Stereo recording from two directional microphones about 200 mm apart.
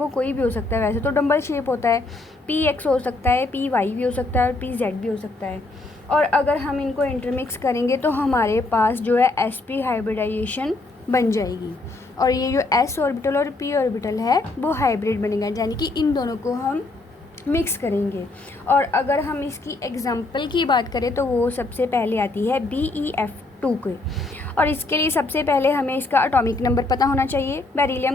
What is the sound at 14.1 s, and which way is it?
A woman's voice, 20° left (ahead or behind).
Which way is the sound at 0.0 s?
5° left (ahead or behind).